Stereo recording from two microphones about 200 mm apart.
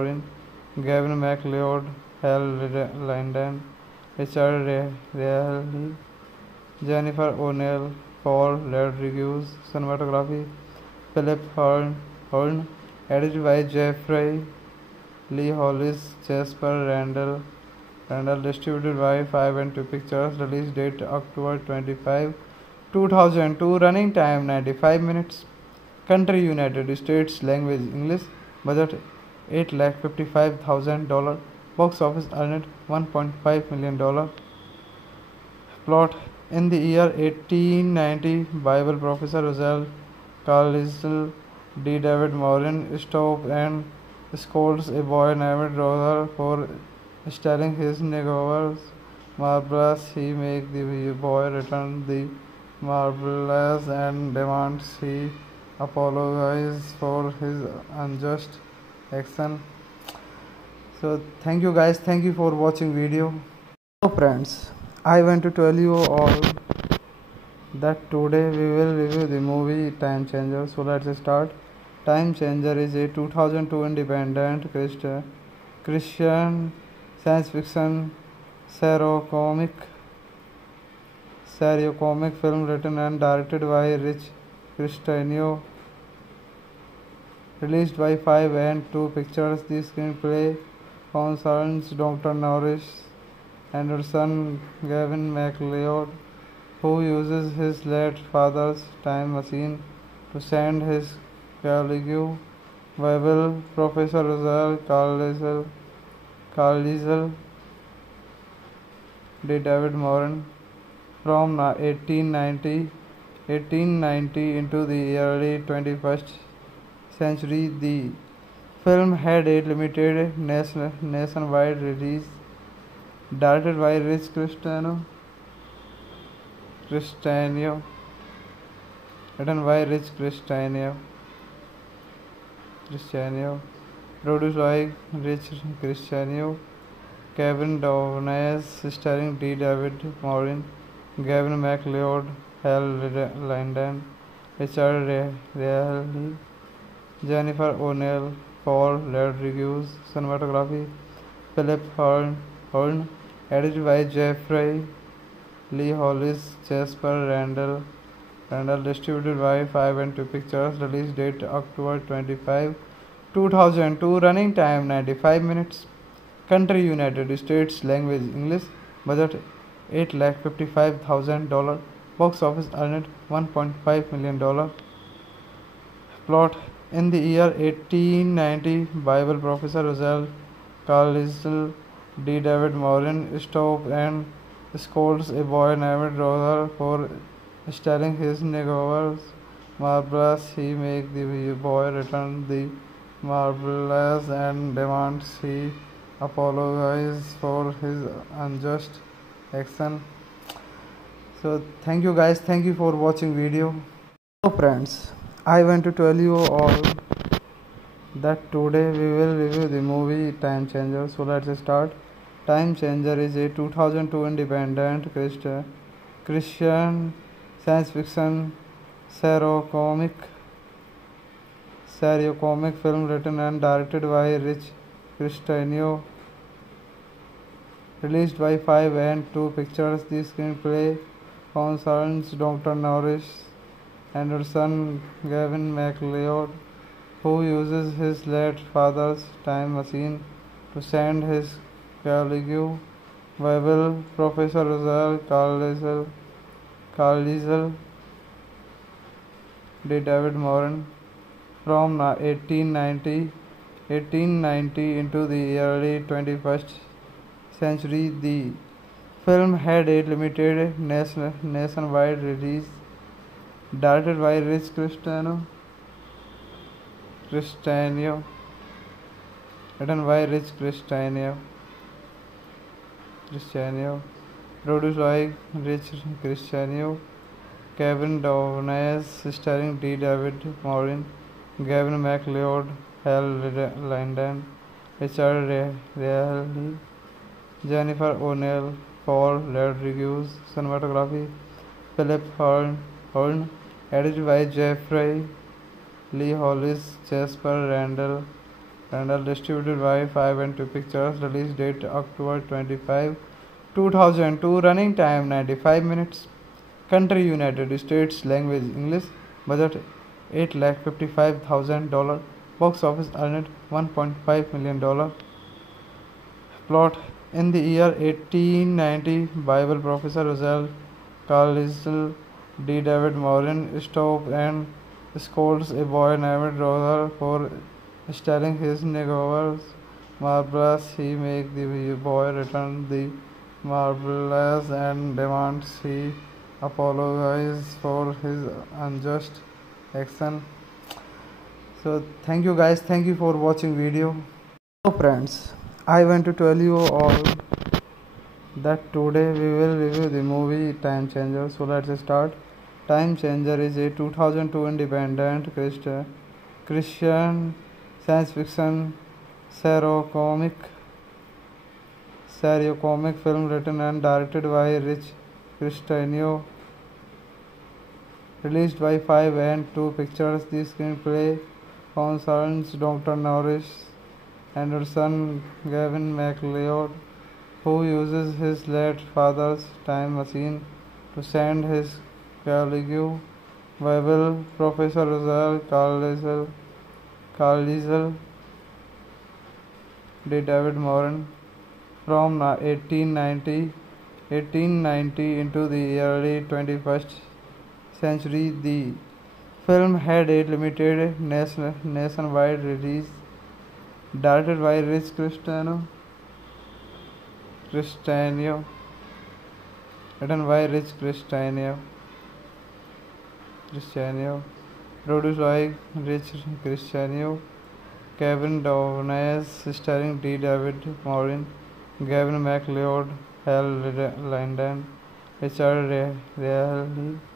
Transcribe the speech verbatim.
Gavin MacLeod, Hal Linden, Richard Reilly, Jennifer O'Neill, Paul Rodriguez. Cinematography Philip Horn. Edited by Jeffrey Lee Hollis, Jasper Randall. Randall. Distributed by five and two Pictures. Release date October twenty-fifth, two thousand two. Running time ninety-five minutes. Country United States. Language English. Budget eight lakh fifty-five thousand dollars. Box office earned one point five million dollars. Plot: in the year eighteen ninety, Bible professor Roselle Carlisle D. David Morin stops and scolds a boy named Roger for stealing his neighbor's marbles. He makes the boy return the marbles and demands he apologize for his unjust action. So thank you guys, thank you for watching video. So friends, I want to tell you all that today we will review the movie Time Changer. So let's start. Time Changer is a two thousand two independent Christian, Christian science fiction serocomic serocomic film written and directed by Rich Cristino. Released by five and two Pictures. The screenplay concerns Doctor Norris Anderson, Gavin MacLeod, who uses his late father's time machine to send his colleague Bible professor Roselle Carlisle, Carlisle D. David Morin from eighteen ninety into the early twenty-first century. The film had a limited nation, nationwide release. Directed by Rich Cristino, Cristino, written by Rich Cristino, Cristino, produced by Rich Cristino, Kevin Dovness, starring D. David Morin, Gavin MacLeod, Hal Linden, Richard Reilly, Jennifer O'Neill, Paul Rodriguez. Cinematography Philip Horn. Edited by Jeffrey Lee Hollis, Jasper Randall. Randall. Distributed by five and two Pictures. Release date October twenty-fifth, two thousand two. Running time ninety-five minutes. Country United States. Language English. Budget eight lakh fifty-five thousand dollars. Box office earned one point five million dollars. Plot: in the year eighteen ninety, Bible professor Roselle Carlisle D. David Morin stops and scolds a boy named Roger for stealing his neighbor's marbles. He makes the boy return the marbles and demands he apologize for his unjust action. So thank you guys, thank you for watching video. So friends, I want to tell you all that today we will review the movie Time Changer. So let's start. Time Changer is a two thousand two independent Christian, Christian science fiction serocomic Serio comic film written and directed by Rich Cristiano. Released by Five and Two Pictures, the screenplay concerns Doctor Norris Anderson, Gavin MacLeod, who uses his late father's time machine to send his colleague, Bible Professor Rosal Carlisle, Carlisle de David Moran, from eighteen ninety into the early twenty-first century. The film had a limited nation, nationwide release. Directed by Rich Cristiano, Cristiano, written by Rich Cristiano, Cristiano, produced by Rich Cristiano, Kevin Dovnez, starring D. David Morin, Gavin MacLeod, Hal Linden, Richard Reilly, Jennifer O'Neill, Paul Rodriguez, cinematography Philip Horn, Horn, edited by Jeffrey Lee Hollis, Jasper Randall, Randall, distributed by Five and Two Pictures, release date October twenty-fifth, two thousand two, running time ninety-five minutes, country United States, language English, budget eight lakh fifty-five thousand dollars, box office earned one point five million dollars. Plot: in the year eighteen ninety, Bible professor Rosal Carlisle D. David Morin stops and scolds a boy named Roger for stealing his neighbor's marbles. He makes the boy return the marbles and demands he apologize for his unjust action. So thank you guys, thank you for watching video. So friends, I want to tell you all that today we will review the movie Time Changer. So let's start. Time Changer is a two thousand two independent Christian, Christian science fiction serio-comic serio-comic film written and directed by Rich Cristiano. Released by Five and Two Pictures, the screenplay concerns Doctor Norris Anderson, Gavin MacLeod, who uses his late father's time machine to send his colleague, Bible Professor Rosal Carlisle, Carlisle de David Moran, from eighteen ninety into the early twenty-first century. The film had a limited nation, nationwide release. Directed by Rich Cristiano, Cristiano, written by Rich Cristiano, Cristiano, produced by Rich Cristiano, Kevin Dovnez, starring D. David Morin, Gavin MacLeod, Hal Linden, Richard Reilly,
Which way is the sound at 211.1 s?
10° right (ahead or behind).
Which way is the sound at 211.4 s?
10° left (ahead or behind).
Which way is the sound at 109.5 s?
5° right (ahead or behind).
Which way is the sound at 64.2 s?
15° right (ahead or behind).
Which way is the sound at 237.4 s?
5° right (ahead or behind).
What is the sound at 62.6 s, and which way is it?
Speech, 20° left (ahead or behind).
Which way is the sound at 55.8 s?
10° right (ahead or behind).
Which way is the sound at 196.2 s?
10° right (ahead or behind).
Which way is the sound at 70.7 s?
10° right (ahead or behind).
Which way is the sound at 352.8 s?
Centre (ahead or behind).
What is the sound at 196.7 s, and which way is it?
Speech, 5° left (ahead or behind).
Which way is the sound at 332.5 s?
5° right (ahead or behind).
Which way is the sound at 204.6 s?
15° right (ahead or behind).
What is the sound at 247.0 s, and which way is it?
Mantra, 5° right (ahead or behind).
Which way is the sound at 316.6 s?
5° right (ahead or behind).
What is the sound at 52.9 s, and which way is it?
Mantra, 5° right (ahead or behind).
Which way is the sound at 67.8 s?
5° right (ahead or behind).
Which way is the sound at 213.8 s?
Centre (ahead or behind).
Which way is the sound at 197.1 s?
5° right (ahead or behind).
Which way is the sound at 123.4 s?
5° right (ahead or behind).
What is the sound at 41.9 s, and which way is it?
Speech, 5° right (ahead or behind).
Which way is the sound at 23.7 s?
5° right (ahead or behind).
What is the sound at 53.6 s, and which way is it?
Speech, 5° left (ahead or behind).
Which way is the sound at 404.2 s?
5° right (ahead or behind).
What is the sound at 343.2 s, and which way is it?
Speech, centre (ahead or behind).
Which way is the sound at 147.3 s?
5° right (ahead or behind).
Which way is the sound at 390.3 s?
5° right (ahead or behind).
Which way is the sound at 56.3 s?
5° left (ahead or behind).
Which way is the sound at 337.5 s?
5° right (ahead or behind).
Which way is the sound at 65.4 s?
5° left (ahead or behind).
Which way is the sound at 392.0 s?
5° right (ahead or behind).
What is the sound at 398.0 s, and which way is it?
Speech, 5° right (ahead or behind).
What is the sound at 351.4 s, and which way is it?
Mantra, 10° right (ahead or behind).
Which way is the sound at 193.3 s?
5° right (ahead or behind).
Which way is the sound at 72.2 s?
Centre (ahead or behind).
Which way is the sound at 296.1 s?
5° right (ahead or behind).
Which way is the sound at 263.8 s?
5° right (ahead or behind).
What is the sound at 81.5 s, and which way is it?
Speech, centre (ahead or behind).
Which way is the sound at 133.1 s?
5° right (ahead or behind).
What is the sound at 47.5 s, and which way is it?
Speech, 5° right (ahead or behind).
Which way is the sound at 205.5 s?
10° left (ahead or behind).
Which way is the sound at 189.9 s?
5° right (ahead or behind).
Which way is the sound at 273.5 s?
5° right (ahead or behind).